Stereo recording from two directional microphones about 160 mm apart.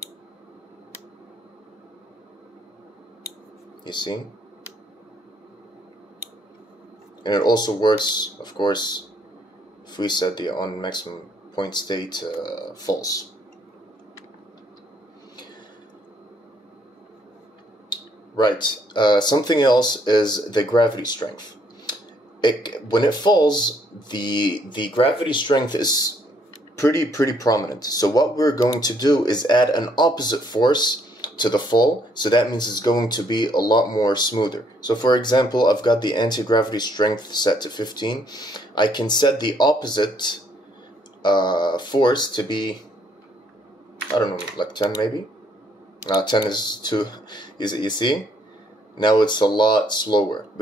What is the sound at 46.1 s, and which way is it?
Speech, 30° left (ahead or behind).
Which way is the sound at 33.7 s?
25° left (ahead or behind).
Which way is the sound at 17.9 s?
30° left (ahead or behind).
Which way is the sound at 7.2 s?
25° left (ahead or behind).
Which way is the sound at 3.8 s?
30° left (ahead or behind).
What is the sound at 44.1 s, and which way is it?
Speech, 25° left (ahead or behind).